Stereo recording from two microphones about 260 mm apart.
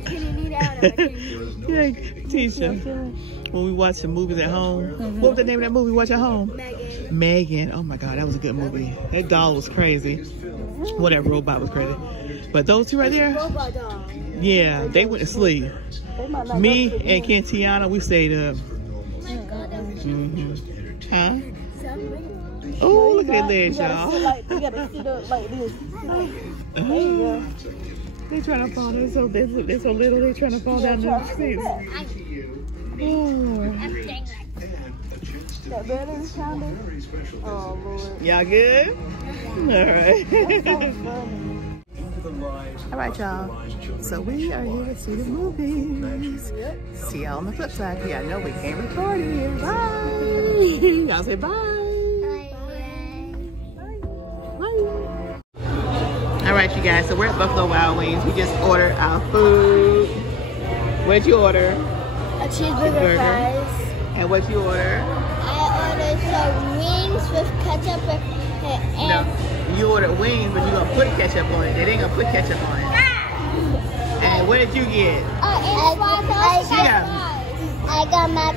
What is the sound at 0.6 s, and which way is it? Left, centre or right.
Music, right.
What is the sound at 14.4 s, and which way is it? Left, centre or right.
A man's voice, right.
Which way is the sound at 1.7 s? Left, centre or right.
Right.